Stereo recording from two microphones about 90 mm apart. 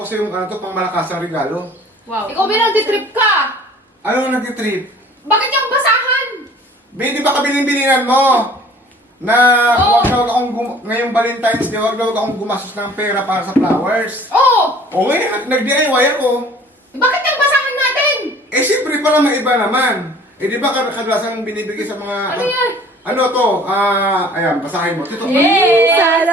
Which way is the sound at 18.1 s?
20° right (ahead or behind).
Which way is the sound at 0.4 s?
20° right (ahead or behind).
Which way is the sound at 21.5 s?
20° right (ahead or behind).